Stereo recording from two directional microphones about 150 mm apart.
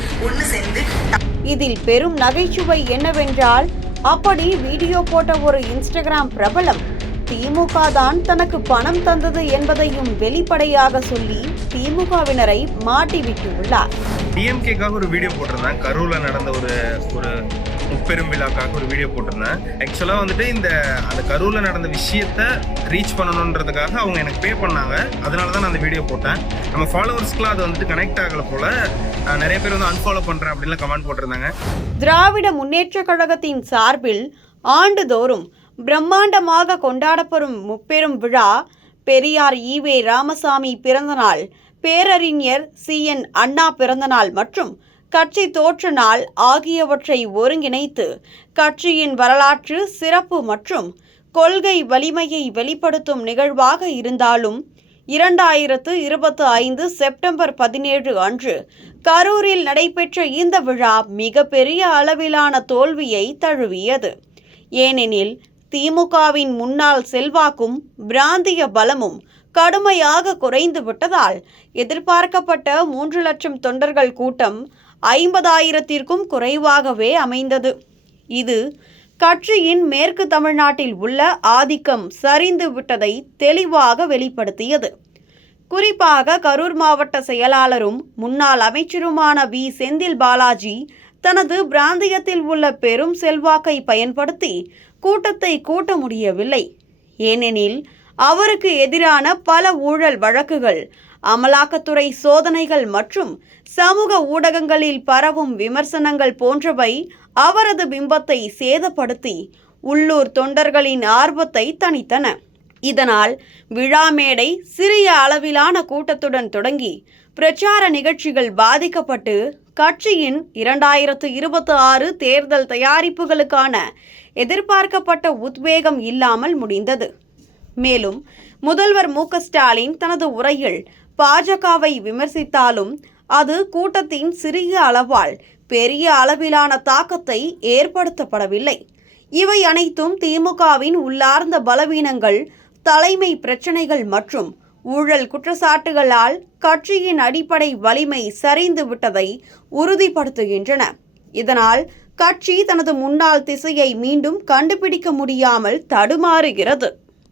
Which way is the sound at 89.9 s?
10° right (ahead or behind).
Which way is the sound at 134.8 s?
15° right (ahead or behind).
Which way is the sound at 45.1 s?
10° right (ahead or behind).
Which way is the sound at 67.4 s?
5° right (ahead or behind).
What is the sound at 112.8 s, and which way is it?
A woman's voice, 10° right (ahead or behind).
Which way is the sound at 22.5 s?
Centre (ahead or behind).